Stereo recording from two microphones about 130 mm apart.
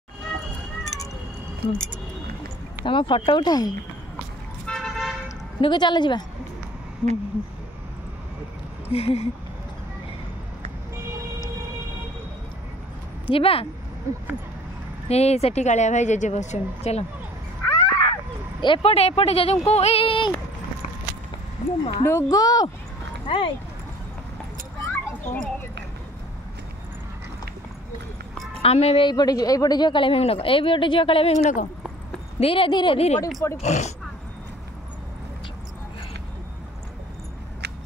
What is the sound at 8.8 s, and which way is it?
Speech, 50° left (ahead or behind).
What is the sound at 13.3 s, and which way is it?
Speech, 45° left (ahead or behind).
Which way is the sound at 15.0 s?
55° left (ahead or behind).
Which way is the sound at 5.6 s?
35° left (ahead or behind).